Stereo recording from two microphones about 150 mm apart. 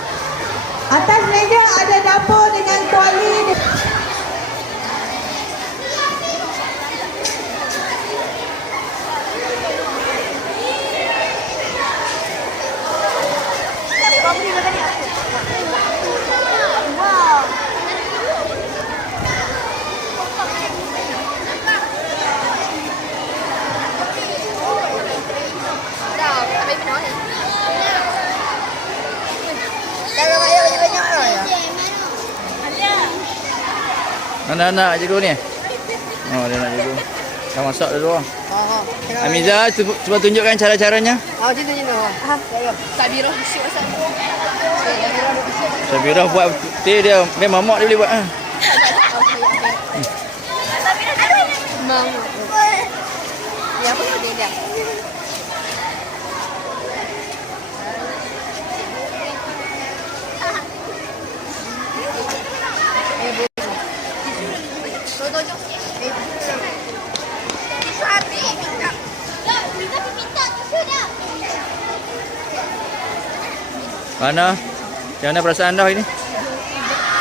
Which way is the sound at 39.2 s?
5° left (ahead or behind).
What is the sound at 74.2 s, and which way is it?
Speech, 5° left (ahead or behind).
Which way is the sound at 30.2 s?
20° right (ahead or behind).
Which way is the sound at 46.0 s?
Centre (ahead or behind).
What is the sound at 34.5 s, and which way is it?
Speech, 5° right (ahead or behind).